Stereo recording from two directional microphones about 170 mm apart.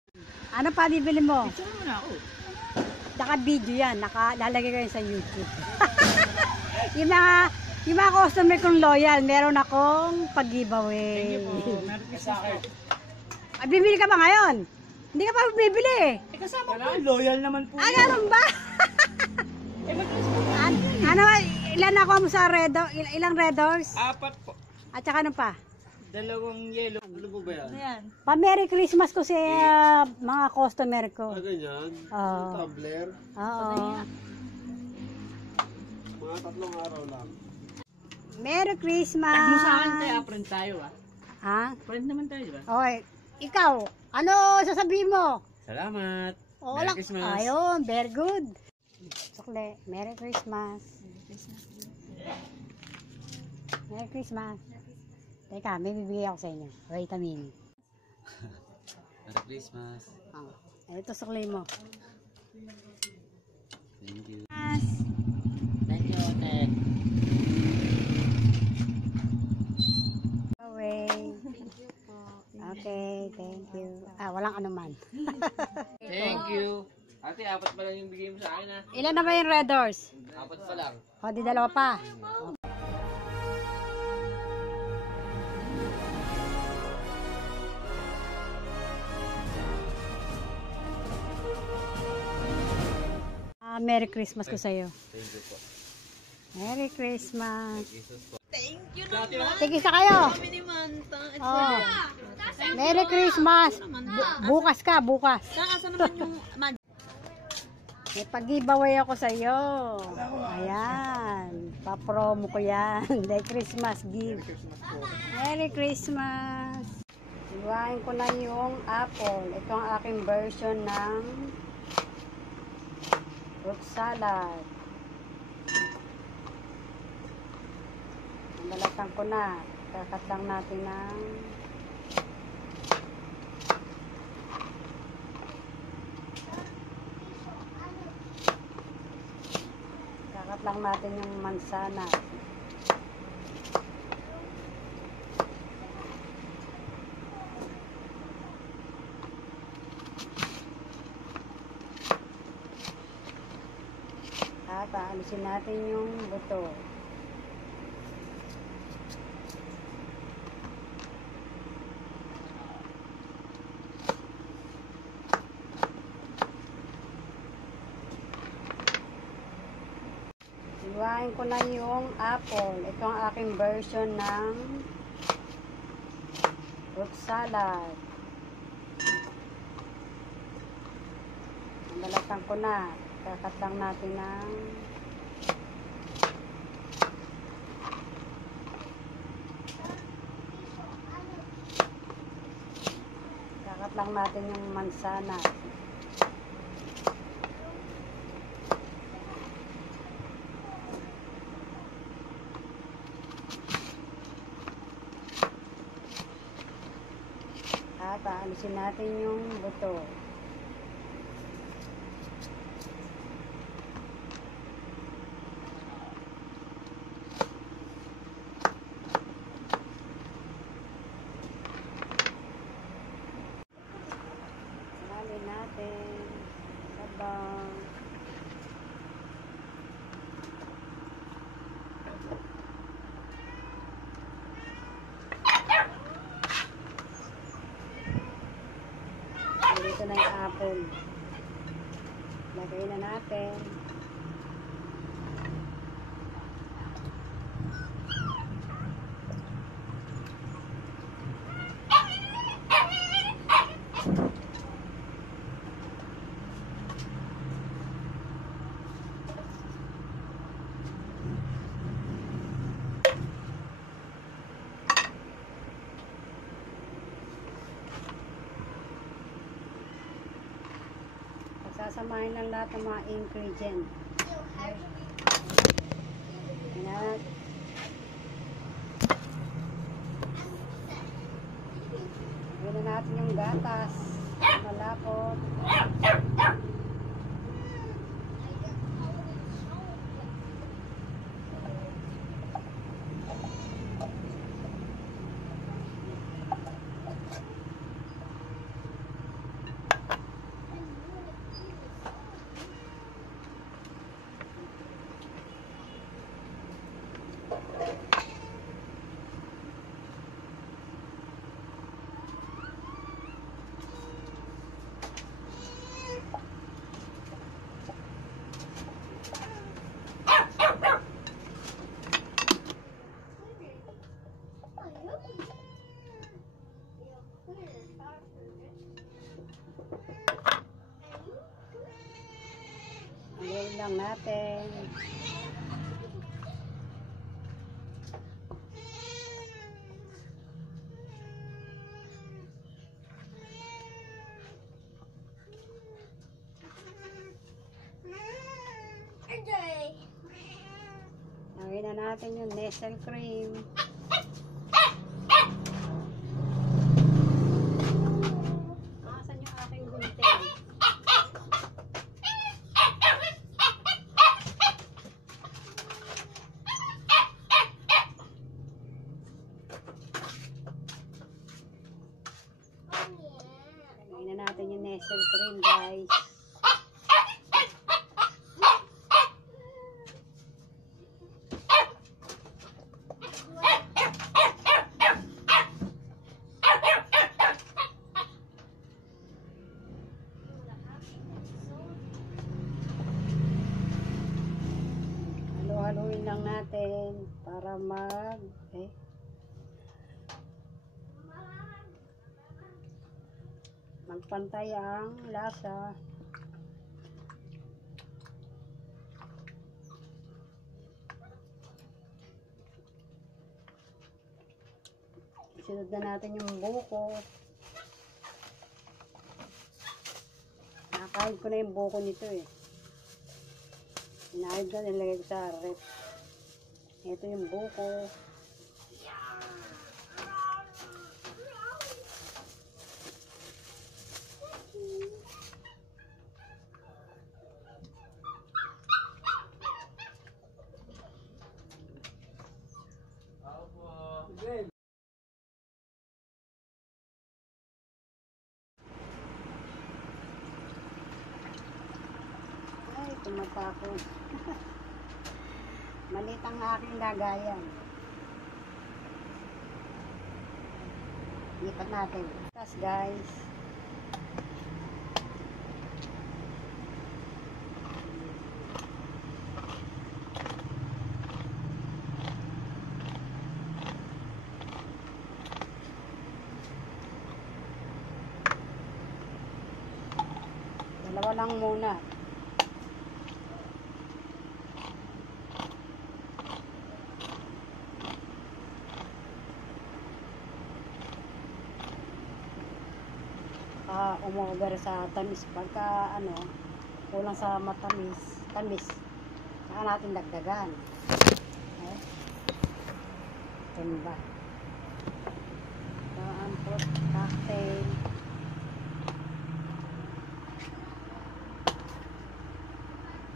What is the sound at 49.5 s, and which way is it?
Speech, 15° right (ahead or behind).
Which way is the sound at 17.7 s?
Centre (ahead or behind).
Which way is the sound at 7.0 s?
Centre (ahead or behind).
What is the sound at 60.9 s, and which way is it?
Speech, 15° left (ahead or behind).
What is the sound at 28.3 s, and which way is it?
Speech, 20° right (ahead or behind).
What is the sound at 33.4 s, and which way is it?
Speech, 5° right (ahead or behind).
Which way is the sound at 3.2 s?
Centre (ahead or behind).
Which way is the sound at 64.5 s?
5° left (ahead or behind).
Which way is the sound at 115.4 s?
5° left (ahead or behind).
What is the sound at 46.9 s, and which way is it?
Speech, 15° right (ahead or behind).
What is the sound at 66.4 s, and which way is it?
Vehicle, 30° right (ahead or behind).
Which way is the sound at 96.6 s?
15° left (ahead or behind).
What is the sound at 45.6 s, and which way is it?
Speech, 15° right (ahead or behind).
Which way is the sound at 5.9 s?
5° left (ahead or behind).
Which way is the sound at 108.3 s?
Centre (ahead or behind).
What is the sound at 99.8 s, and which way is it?
Speech, 10° right (ahead or behind).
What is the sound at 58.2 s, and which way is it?
Dog, 25° right (ahead or behind).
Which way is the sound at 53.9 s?
20° right (ahead or behind).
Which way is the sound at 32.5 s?
20° right (ahead or behind).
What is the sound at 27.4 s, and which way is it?
A man's voice, 5° right (ahead or behind).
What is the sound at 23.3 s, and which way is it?
A man's voice, 5° right (ahead or behind).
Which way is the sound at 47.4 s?
Centre (ahead or behind).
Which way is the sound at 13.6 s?
5° right (ahead or behind).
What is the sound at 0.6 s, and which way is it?
Speech, centre (ahead or behind).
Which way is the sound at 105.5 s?
30° right (ahead or behind).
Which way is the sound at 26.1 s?
15° right (ahead or behind).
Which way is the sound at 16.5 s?
15° right (ahead or behind).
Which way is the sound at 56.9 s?
15° right (ahead or behind).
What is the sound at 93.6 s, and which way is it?
Speech, centre (ahead or behind).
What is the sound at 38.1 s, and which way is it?
A man's voice, 5° right (ahead or behind).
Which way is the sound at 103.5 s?
15° right (ahead or behind).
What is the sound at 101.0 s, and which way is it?
Speech, 30° right (ahead or behind).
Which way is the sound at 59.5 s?
25° right (ahead or behind).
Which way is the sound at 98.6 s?
30° right (ahead or behind).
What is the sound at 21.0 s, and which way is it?
Speech, centre (ahead or behind).